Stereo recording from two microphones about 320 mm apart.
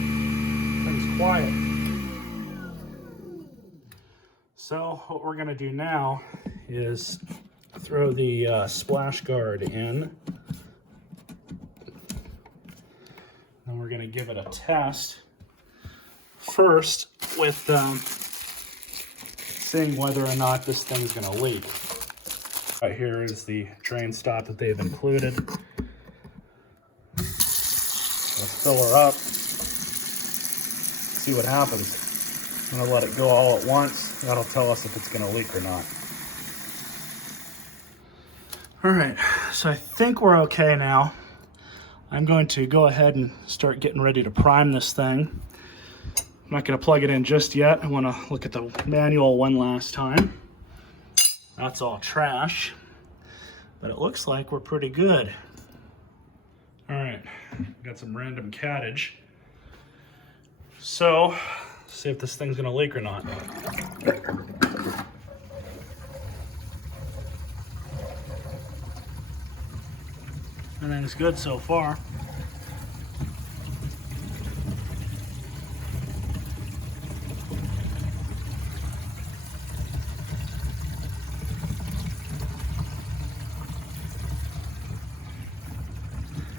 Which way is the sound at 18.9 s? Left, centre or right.
Centre.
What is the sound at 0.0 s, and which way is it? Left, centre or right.
Vehicle, centre.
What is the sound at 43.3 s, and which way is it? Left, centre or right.
Speech, centre.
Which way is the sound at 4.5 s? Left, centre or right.
Centre.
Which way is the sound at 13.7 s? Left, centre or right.
Centre.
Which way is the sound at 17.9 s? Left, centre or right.
Centre.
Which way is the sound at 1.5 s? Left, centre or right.
Centre.